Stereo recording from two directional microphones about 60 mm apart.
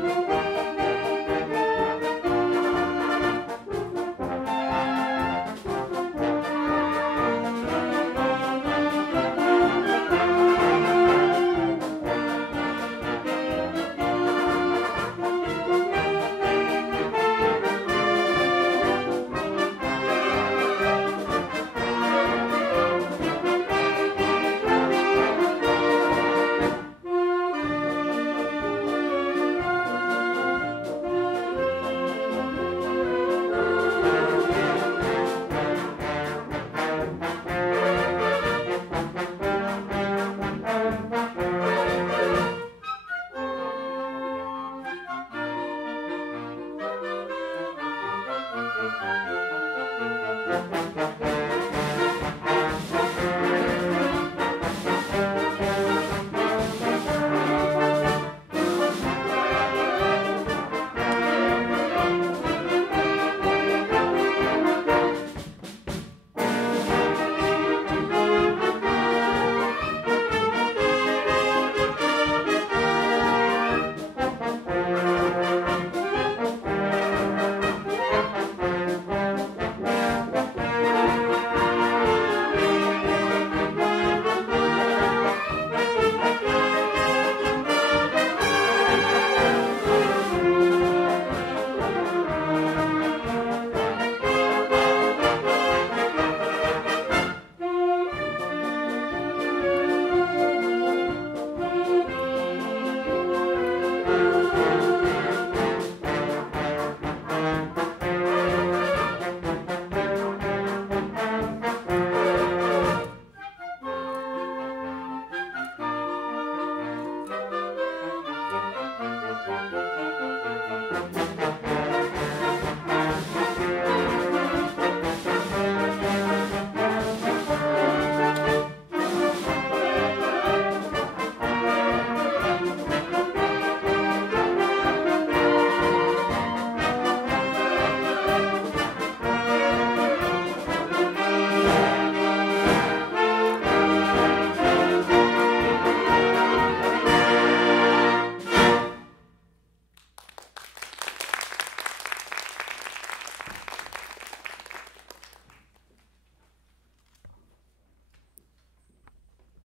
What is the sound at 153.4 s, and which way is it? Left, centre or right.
Applause, centre.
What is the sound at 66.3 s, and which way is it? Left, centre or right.
Brass instrument, centre.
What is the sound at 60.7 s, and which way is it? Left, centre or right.
Brass instrument, centre.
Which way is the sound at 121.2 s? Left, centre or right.
Centre.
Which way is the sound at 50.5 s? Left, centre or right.
Centre.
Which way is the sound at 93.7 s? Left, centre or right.
Centre.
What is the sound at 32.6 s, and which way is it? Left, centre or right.
Music, centre.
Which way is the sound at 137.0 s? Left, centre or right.
Centre.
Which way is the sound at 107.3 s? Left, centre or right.
Centre.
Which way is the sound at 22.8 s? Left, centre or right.
Centre.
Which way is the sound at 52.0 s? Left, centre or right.
Centre.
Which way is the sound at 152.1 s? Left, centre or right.
Left.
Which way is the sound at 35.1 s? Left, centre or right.
Centre.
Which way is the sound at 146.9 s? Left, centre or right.
Centre.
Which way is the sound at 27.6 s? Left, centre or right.
Centre.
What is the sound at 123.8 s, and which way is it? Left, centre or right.
Music, centre.